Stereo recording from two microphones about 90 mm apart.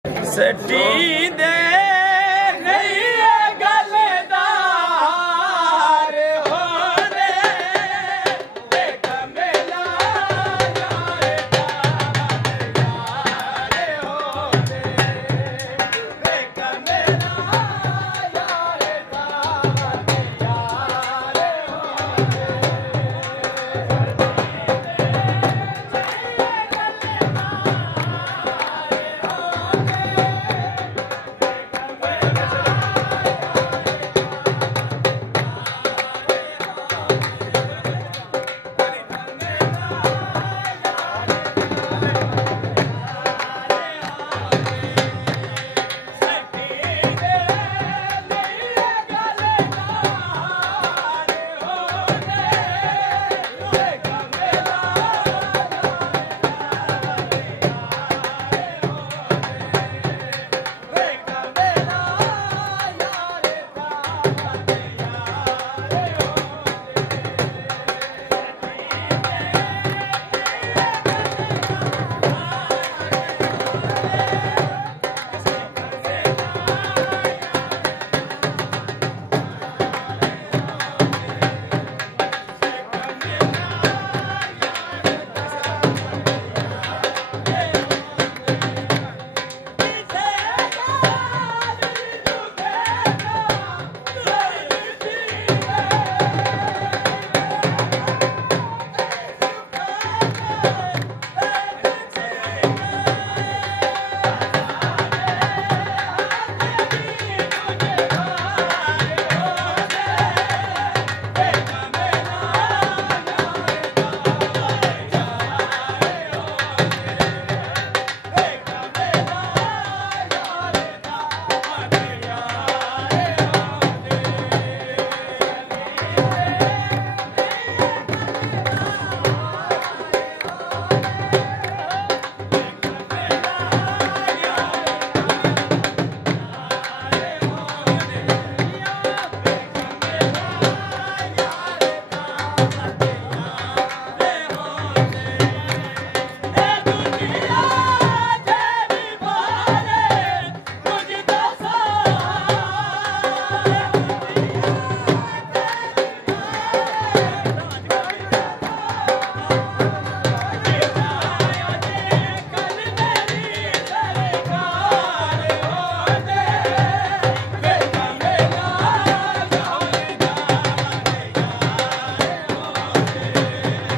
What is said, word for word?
सटी दे नहीं गलदार हो रे देख मेला यारे यारे हो रे देख मेला यारे यारे हो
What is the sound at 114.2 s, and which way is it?
Music, 5° right (ahead or behind).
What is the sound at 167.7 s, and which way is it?
Music, 15° right (ahead or behind).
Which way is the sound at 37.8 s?
20° left (ahead or behind).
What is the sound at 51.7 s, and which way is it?
Music, 25° right (ahead or behind).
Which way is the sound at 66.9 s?
25° right (ahead or behind).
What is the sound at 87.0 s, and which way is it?
Music, 15° right (ahead or behind).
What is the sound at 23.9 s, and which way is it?
Music, 20° left (ahead or behind).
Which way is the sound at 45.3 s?
20° right (ahead or behind).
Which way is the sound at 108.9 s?
15° right (ahead or behind).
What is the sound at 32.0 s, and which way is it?
Music, 25° left (ahead or behind).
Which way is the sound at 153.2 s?
15° right (ahead or behind).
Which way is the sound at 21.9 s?
20° left (ahead or behind).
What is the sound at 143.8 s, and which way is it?
Music, 15° right (ahead or behind).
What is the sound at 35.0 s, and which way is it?
Music, 25° left (ahead or behind).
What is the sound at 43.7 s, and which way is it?
Music, 20° left (ahead or behind).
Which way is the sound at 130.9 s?
20° right (ahead or behind).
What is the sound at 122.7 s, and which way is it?
Music, 15° right (ahead or behind).